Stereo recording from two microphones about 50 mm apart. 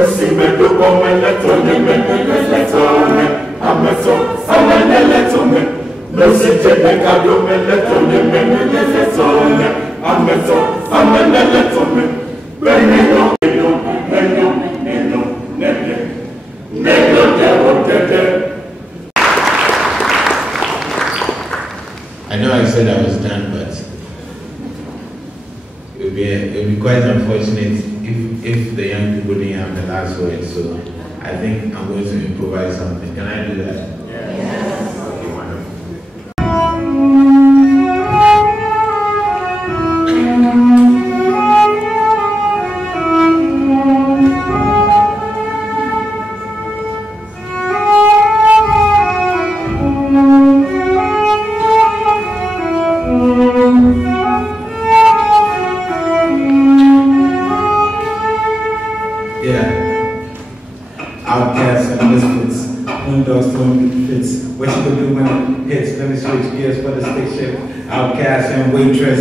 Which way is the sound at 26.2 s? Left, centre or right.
Centre.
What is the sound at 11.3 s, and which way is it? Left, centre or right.
Choir, centre.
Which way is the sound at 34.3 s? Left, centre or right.
Centre.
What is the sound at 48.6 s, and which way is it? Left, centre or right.
Music, centre.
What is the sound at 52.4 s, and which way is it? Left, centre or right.
Music, centre.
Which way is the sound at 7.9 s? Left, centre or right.
Centre.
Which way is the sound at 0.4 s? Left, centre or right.
Centre.